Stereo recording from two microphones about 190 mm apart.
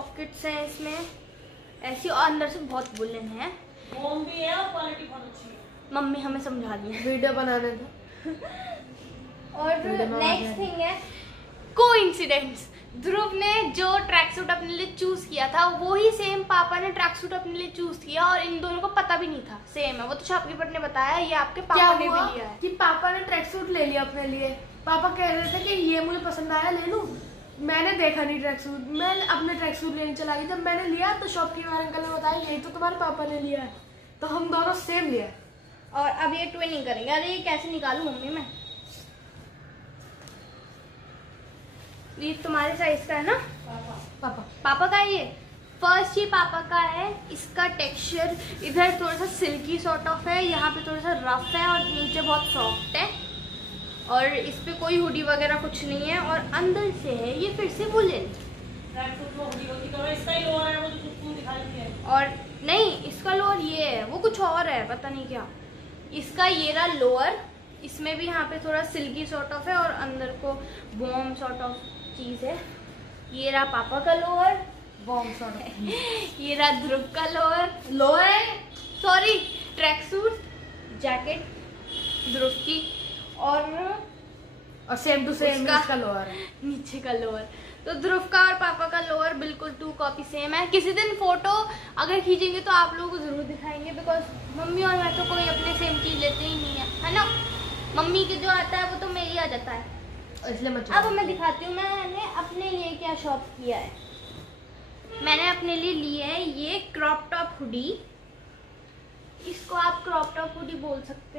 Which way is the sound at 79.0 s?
Centre (ahead or behind).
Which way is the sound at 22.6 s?
15° left (ahead or behind).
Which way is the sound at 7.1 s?
15° left (ahead or behind).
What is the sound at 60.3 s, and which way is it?
Speech, 10° right (ahead or behind).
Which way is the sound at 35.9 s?
5° right (ahead or behind).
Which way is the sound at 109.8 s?
5° right (ahead or behind).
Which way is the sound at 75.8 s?
Centre (ahead or behind).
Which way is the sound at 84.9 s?
15° left (ahead or behind).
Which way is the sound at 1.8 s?
5° right (ahead or behind).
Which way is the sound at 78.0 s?
15° left (ahead or behind).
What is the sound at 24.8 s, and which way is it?
A woman's voice, 15° left (ahead or behind).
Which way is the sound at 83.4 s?
10° right (ahead or behind).